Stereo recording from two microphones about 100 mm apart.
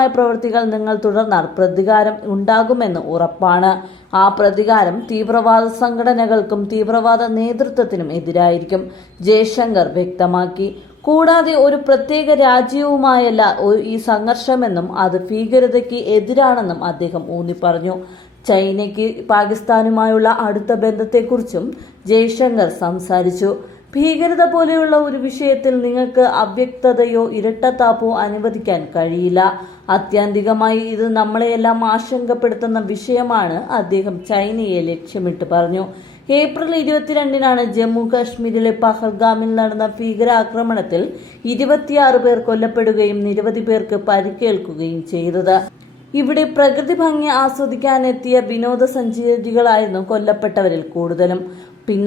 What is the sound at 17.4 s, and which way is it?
Speech, 65° left (ahead or behind).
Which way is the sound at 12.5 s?
40° left (ahead or behind).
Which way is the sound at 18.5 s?
40° left (ahead or behind).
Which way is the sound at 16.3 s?
60° left (ahead or behind).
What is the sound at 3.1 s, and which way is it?
A woman's voice, 45° left (ahead or behind).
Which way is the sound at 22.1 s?
40° left (ahead or behind).